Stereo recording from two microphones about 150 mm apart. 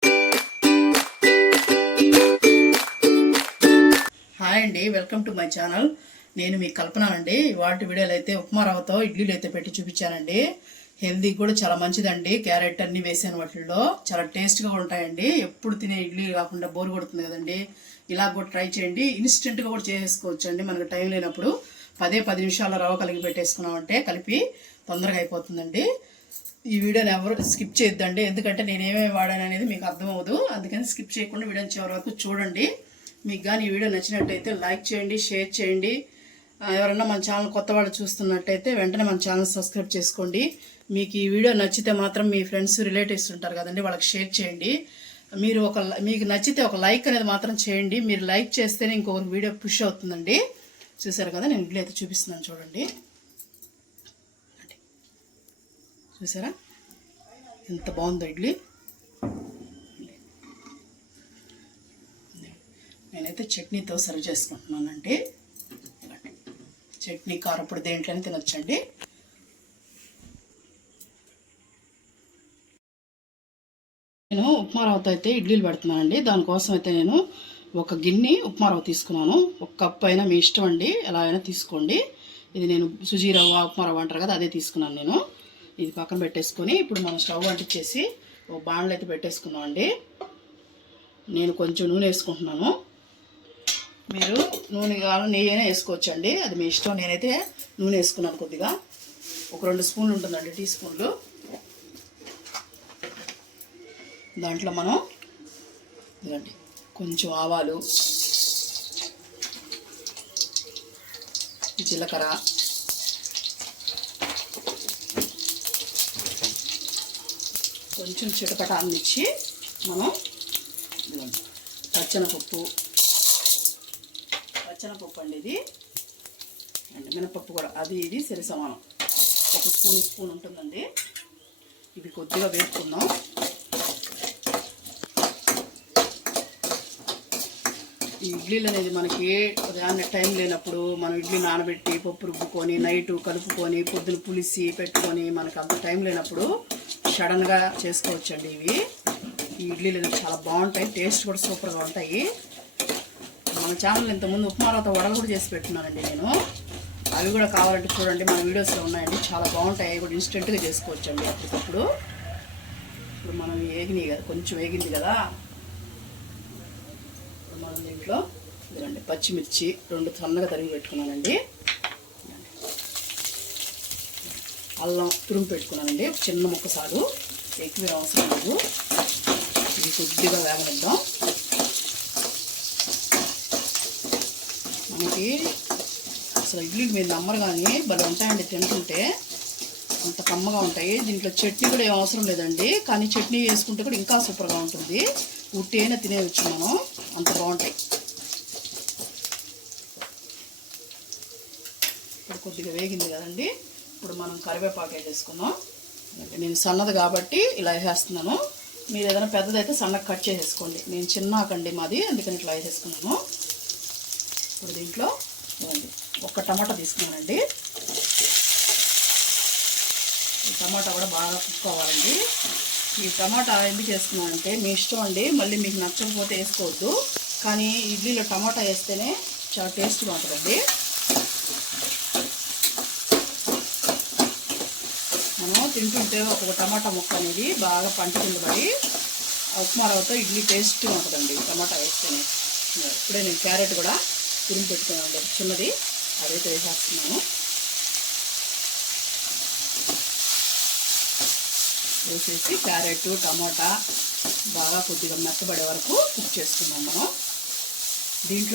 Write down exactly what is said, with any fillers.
Hi అండి, welcome to my channel. నేను మీ కల్పన అండి. వాటి వీడియోలు అయితే ఉప్మా రవ్వతో ఇడ్లీలు అయితే పెట్టి చూపించానండి. హెల్దీ కూడా చాలా మంచిదండి. క్యారెట్ అన్ని వేసాను వాటిల్లో, చాలా టేస్ట్గా ఉంటాయండి. ఎప్పుడు తినే ఇడ్లీ కాకుండా బోర్ కొడుతుంది కదండి, ఇలా కూడా ట్రై చేయండి. ఇన్స్టెంట్గా కూడా చేసుకోవచ్చు అండి. మనకు టైం లేనప్పుడు పదే పది నిమిషాల్లో రవ్వ కలిపి పెట్టేసుకున్నామంటే కలిపి తొందరగా అయిపోతుందండి. ఈ వీడియోని ఎవరు స్కిప్ చేయొద్దండి, ఎందుకంటే నేను ఏమేమి వాడాను అనేది మీకు అర్థమవుదు. అందుకని స్కిప్ చేయకుండా వీడియోని చివరి వరకు చూడండి. మీకు కానీ ఈ వీడియో నచ్చినట్టయితే లైక్ చేయండి, షేర్ చేయండి. ఎవరన్నా మన ఛానల్ కొత్త వాళ్ళు చూస్తున్నట్టయితే వెంటనే మన ఛానల్ సబ్స్క్రైబ్ చేసుకోండి. మీకు ఈ వీడియో నచ్చితే మాత్రం మీ ఫ్రెండ్స్ రిలేటివ్స్ ఉంటారు కదండి, వాళ్ళకి షేర్ చేయండి. మీరు ఒక మీకు నచ్చితే ఒక లైక్ అనేది మాత్రం చేయండి. మీరు లైక్ చేస్తేనే ఇంకొక వీడియో పుష్ అవుతుందండి. చూసారు కదా, నేను ఇడ్లీ అయితే చూపిస్తున్నాను చూడండి. చూసారా ఎంత బాగుందో ఇడ్లీ. నేనైతే చట్నీతో సర్వ్ చేసుకుంటున్నానండి. చట్నీ కారపొడి దేంట్లోనే తినొచ్చండి. నేను ఉప్మా రవ్వతో అయితే ఇడ్లీలు పెడుతున్నానండి. దానికోసం అయితే నేను ఒక గిన్నె ఉప్మా రవ్వ తీసుకున్నాను. ఒక కప్పు అయినా మీ ఇష్టం అండి, ఎలా అయినా తీసుకోండి. ఇది నేను సుజీ రవ్వ ఉప్మా రవ్వ అంటారు కదా, అదే తీసుకున్నాను నేను. ఇది పక్కన పెట్టేసుకొని ఇప్పుడు మనం స్టవ్ అంటించేసి ఒక బాండ్లు అయితే పెట్టేసుకున్నాం అండి. నేను కొంచెం నూనె వేసుకుంటున్నాను. మీరు నూనె కావాలి నెయ్యి అయినా వేసుకోవచ్చండి, అది మీ ఇష్టం. నేనైతే నూనె వేసుకున్నాను కొద్దిగా, ఒక రెండు స్పూన్లు ఉంటుందండి, టీ స్పూన్లు. దాంట్లో మనం ఇదండి కొంచెం ఆవాలు, జీలకర్ర, కొంచెం చిటపటాన్ని ఇచ్చి మనం పచ్చనపప్పు పచ్చనపప్పు అండి ఇది, అండి మినపప్పు కూడా, అది ఇది సరి సమానం, ఒక స్పూన్ స్పూన్ ఉంటుందండి. ఇవి కొద్దిగా వేసుకుందాం. ఈ ఇడ్లీలు అనేది మనకి ఉదయాన్నే టైం లేనప్పుడు మనం ఇడ్లీ నానబెట్టి పప్పు రుబ్బుకొని నైటు కలుపుకొని పొద్దున పులిసి పెట్టుకొని మనకు అంత టైం లేనప్పుడు సడన్గా చేసుకోవచ్చండి. ఇవి ఈ ఇడ్లీలు అనేది చాలా బాగుంటాయి, టేస్ట్ కూడా సూపర్గా ఉంటాయి. మన ఛానల్ ఇంతకుముందు ఉప్మా రవ్వతో వడలు కూడా చేసి పెట్టున్నానండి నేను. అవి కూడా కావాలంటే చూడండి, మన వీడియోస్లో ఉన్నాయండి, చాలా బాగుంటాయి. అవి కూడా ఇన్స్టెంట్గా చేసుకోవచ్చండి అప్పటికప్పుడు. ఇప్పుడు మనం వేగినాయి కదా, కొంచెం వేగింది కదా, ఇప్పుడు మనం దీంట్లో ఇదండి పచ్చిమిర్చి రెండు సన్నగా తరిగి పెట్టుకున్నానండి. అల్లం తురుము పెట్టుకున్నానండి, చిన్న ముక్క సాలు, ఎక్కువ అవసరం లేదు. ఇది కొద్దిగా వేగనిద్దాం. మనకి అసలు ఇడ్లీలు మీరు నమ్మరు కానీ భలే ఉంటాయండి తింటుంటే, అంత కమ్మగా ఉంటాయి. దీంట్లో చట్నీ కూడా ఏం అవసరం లేదండి, కానీ చట్నీ వేసుకుంటే కూడా ఇంకా సూపర్గా ఉంటుంది. ఉట్టి అయినా తినేయచ్చు మనం, అంత బాగుంటాయి. ఇప్పుడు కొద్దిగా వేగింది కదండి, ఇప్పుడు మనం కరివేపాకు వేసేసుకున్నాం. నేను సన్నది కాబట్టి ఇలా వేసేస్తున్నాను. మీరు ఏదైనా పెద్దదైతే సన్నగా కట్ చేసేసుకోండి. నేను చిన్నకండి మాది, అందుకని ఇట్లా వేసేసుకున్నాను. ఇప్పుడు దీంట్లో ఒక టమాటా తీసుకున్నానండి. ఈ టమాటా కూడా బాగా కుక్కోవాలండి. ఈ టమాటా ఎందుకు వేసుకున్నానంటే మీ ఇష్టం అండి, మళ్ళీ మీకు నచ్చకపోతే వేసుకోవద్దు, కానీ ఇడ్లీలో టమాటా వేస్తేనే చాలా టేస్ట్గా ఉంటుందండి. మనం తింటుంటే ఒక్కొక్క టమాటా ముక్క అనేది బాగా పంట కింద పడి ఉప్మా రవ్వతో ఇడ్లీ టేస్ట్గా ఉంటుందండి టమాటా వేస్తేనే. ఇప్పుడే నేను క్యారెట్ కూడా తురిమి పెట్టుకున్నాను చిన్నది, అదైతే వేసేస్తున్నాను. వేసేసి క్యారెట్ టమాటా బాగా కొద్దిగా మెత్తబడే వరకు కుక్ చేసుకున్నాం మనం. దీంట్లో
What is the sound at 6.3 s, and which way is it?
Speech, 90° left.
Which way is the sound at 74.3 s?
75° left (ahead or behind).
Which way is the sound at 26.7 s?
75° left (ahead or behind).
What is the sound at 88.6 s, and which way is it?
Speech, 55° left (ahead or behind).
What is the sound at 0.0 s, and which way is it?
Music, 5° right (ahead or behind).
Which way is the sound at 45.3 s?
50° left (ahead or behind).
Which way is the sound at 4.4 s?
90° left.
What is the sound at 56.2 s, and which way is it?
Speech, 70° left (ahead or behind).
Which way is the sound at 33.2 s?
90° left.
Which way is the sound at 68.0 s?
90° left.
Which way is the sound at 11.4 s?
70° left (ahead or behind).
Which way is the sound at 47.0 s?
65° left (ahead or behind).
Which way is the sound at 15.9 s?
80° left.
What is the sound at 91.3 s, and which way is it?
Speech, 55° left (ahead or behind).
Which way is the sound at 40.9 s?
45° left (ahead or behind).